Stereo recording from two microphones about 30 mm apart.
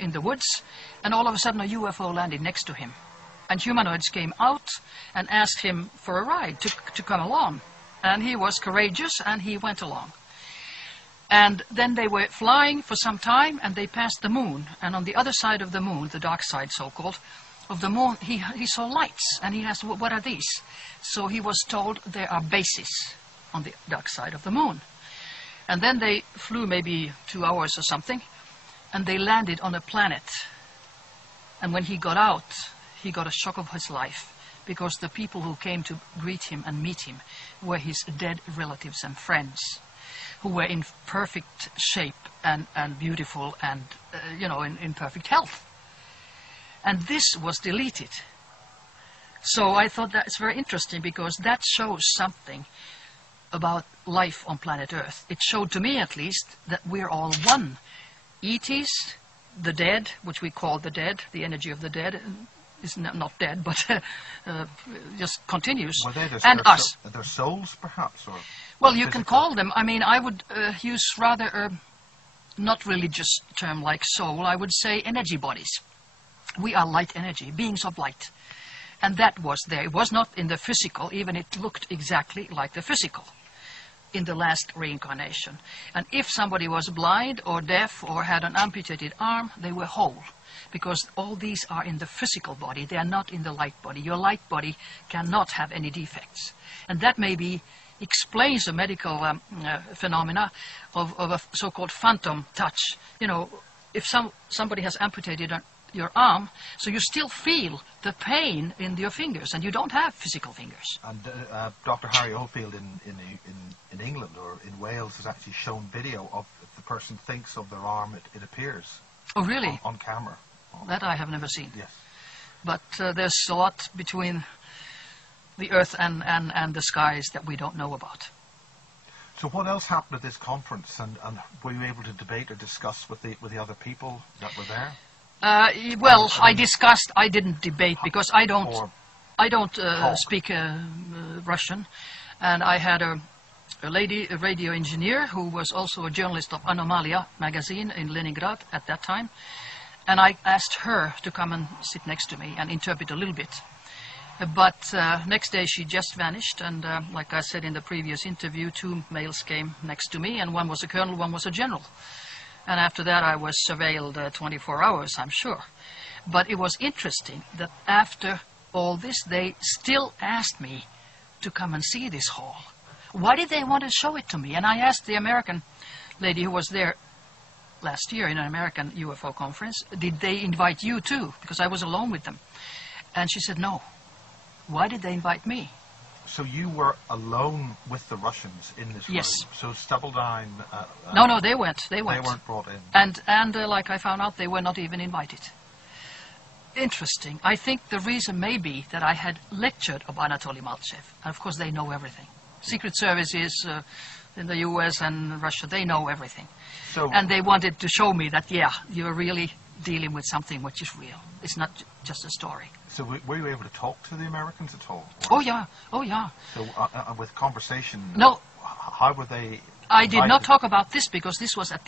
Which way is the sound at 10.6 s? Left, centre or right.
Centre.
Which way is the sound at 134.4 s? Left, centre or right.
Centre.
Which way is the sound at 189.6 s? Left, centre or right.
Left.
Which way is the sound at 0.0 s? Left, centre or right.
Centre.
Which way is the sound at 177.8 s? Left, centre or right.
Centre.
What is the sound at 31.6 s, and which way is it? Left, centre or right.
A man's voice, centre.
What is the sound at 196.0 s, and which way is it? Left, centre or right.
Owl, centre.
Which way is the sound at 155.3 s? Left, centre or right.
Centre.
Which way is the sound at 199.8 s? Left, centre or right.
Centre.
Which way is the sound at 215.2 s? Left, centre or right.
Centre.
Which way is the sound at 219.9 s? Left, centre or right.
Centre.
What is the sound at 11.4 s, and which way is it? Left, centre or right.
Speech, centre.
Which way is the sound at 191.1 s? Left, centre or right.
Centre.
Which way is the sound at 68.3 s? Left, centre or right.
Centre.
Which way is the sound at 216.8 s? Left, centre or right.
Left.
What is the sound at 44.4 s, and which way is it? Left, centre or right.
A man's voice, centre.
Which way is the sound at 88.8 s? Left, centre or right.
Centre.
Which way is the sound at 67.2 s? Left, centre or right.
Left.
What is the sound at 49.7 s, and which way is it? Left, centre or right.
A man's voice, centre.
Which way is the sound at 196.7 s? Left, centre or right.
Centre.